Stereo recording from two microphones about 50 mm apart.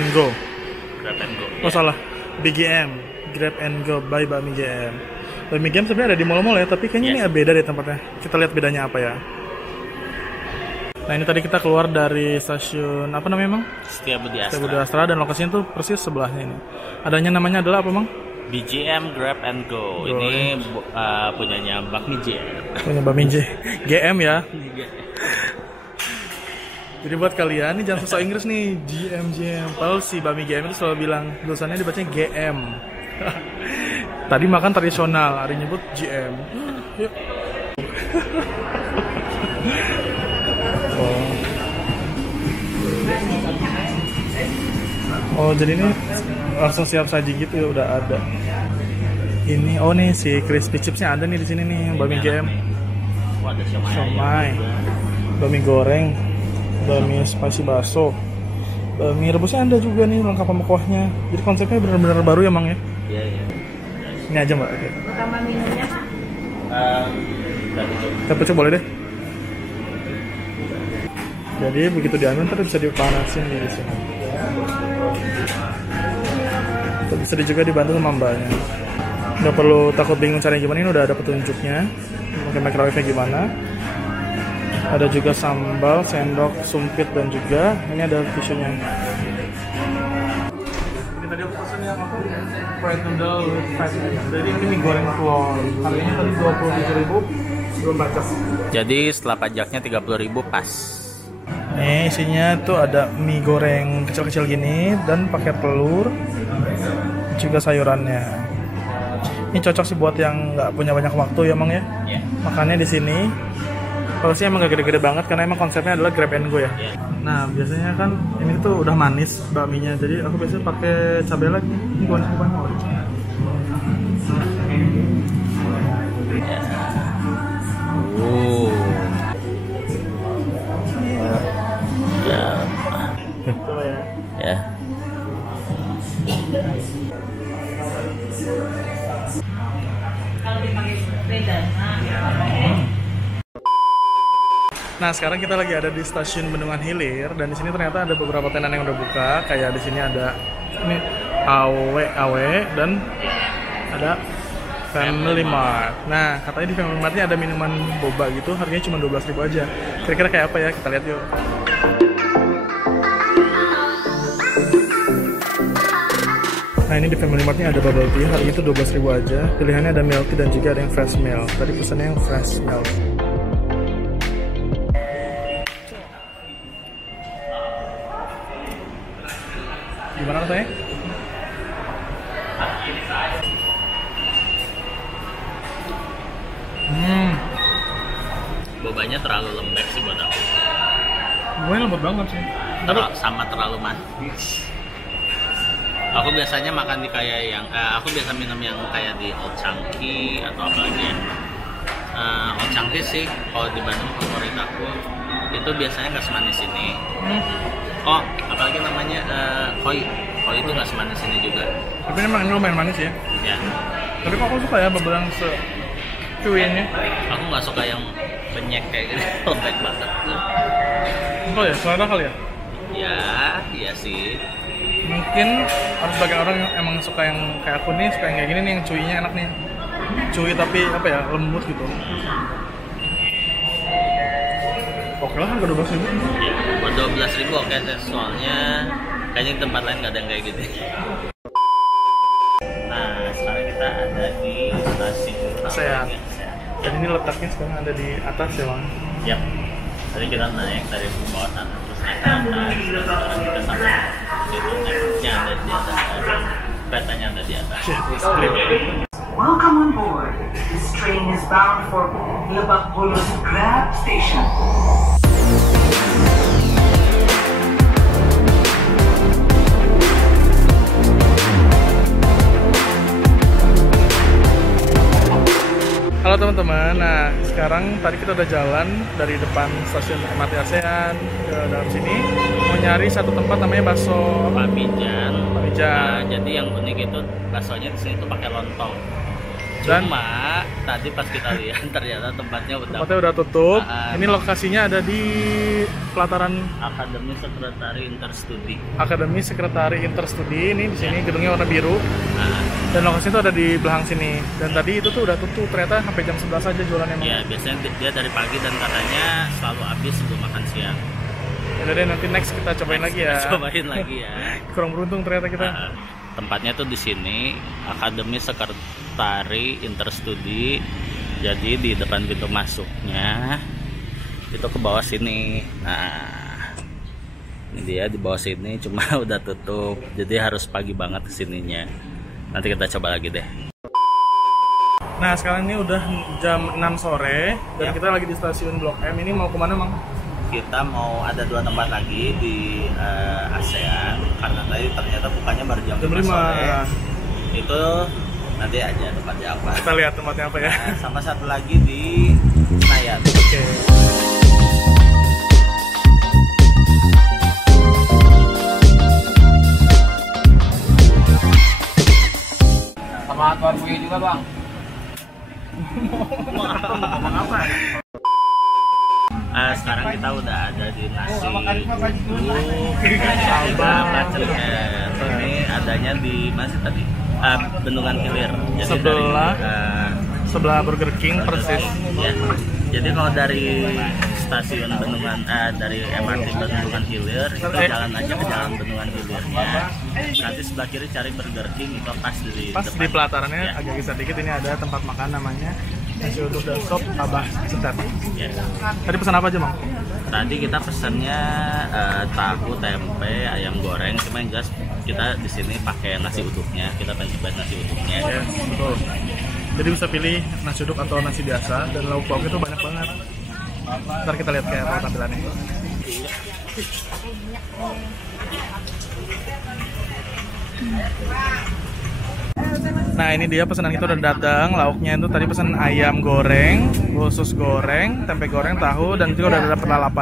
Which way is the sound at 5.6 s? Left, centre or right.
Left.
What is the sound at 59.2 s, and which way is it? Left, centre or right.
A man's voice, left.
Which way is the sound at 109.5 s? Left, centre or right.
Centre.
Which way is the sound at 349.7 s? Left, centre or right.
Centre.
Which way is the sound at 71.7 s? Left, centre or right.
Centre.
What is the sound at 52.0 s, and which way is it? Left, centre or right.
Speech, left.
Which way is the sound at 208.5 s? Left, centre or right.
Centre.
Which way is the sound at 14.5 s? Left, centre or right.
Centre.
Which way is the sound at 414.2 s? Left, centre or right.
Centre.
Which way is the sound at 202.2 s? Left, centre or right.
Centre.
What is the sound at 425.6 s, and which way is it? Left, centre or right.
Speech, centre.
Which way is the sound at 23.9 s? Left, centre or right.
Left.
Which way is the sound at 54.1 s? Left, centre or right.
Left.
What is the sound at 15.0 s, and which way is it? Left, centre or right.
A man's voice, left.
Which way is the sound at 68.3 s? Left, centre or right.
Left.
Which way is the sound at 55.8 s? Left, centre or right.
Left.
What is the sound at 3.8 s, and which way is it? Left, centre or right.
A man's voice, centre.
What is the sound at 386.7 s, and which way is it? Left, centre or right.
Speech, centre.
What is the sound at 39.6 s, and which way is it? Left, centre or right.
Speech, left.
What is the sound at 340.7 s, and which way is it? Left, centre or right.
Speech, centre.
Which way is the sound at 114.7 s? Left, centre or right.
Left.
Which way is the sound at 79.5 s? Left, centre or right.
Left.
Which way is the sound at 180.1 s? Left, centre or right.
Centre.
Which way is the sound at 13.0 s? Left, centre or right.
Left.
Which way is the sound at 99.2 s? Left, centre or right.
Centre.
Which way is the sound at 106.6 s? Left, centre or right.
Centre.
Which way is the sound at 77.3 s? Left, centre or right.
Left.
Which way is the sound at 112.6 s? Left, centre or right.
Left.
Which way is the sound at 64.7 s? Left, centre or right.
Centre.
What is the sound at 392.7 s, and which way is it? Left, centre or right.
Speech, centre.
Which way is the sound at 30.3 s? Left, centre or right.
Centre.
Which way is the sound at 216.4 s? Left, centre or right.
Centre.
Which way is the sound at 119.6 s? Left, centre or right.
Left.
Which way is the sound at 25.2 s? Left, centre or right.
Left.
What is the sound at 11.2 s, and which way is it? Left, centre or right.
A man's voice, left.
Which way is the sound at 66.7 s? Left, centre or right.
Left.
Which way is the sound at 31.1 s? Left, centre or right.
Left.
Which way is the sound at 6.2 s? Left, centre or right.
Left.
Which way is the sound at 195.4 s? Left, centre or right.
Centre.